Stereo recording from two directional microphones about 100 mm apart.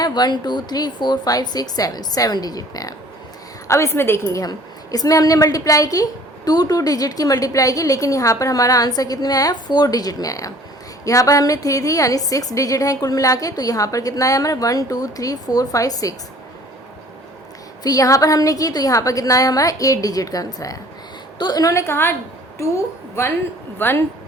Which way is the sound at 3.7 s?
25° left (ahead or behind).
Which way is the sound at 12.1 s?
35° left (ahead or behind).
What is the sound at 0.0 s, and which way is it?
A woman's voice, 45° left (ahead or behind).